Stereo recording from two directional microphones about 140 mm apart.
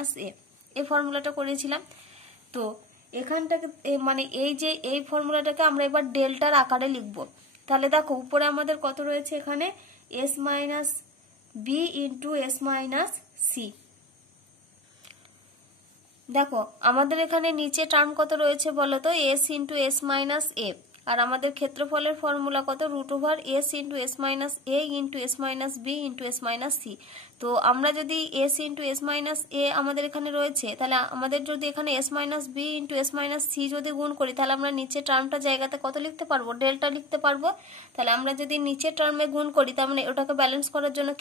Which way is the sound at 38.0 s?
55° right (ahead or behind).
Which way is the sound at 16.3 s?
55° right (ahead or behind).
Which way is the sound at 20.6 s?
45° right (ahead or behind).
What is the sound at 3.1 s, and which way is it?
A woman's voice, 85° right.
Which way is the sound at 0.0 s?
65° right (ahead or behind).